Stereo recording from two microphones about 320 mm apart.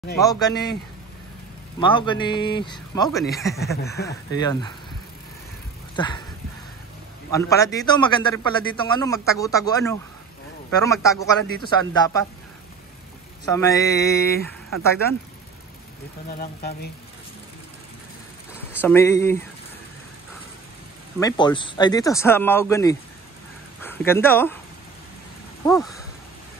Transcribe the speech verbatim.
Mahogany. Mahogany. Mahogany. Ayan. Ano pala dito? Maganda rin pala dito ng ano, magtago-tago ano. Pero magtago ka lang dito saan dapat. Sa may, ang tag doon? Dito na lang kami. Sa may, may poles. Ay dito sa mahogany. Ganda oh. Oh.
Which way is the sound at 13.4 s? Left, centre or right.
Centre.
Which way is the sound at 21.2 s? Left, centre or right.
Centre.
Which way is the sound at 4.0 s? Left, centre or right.
Centre.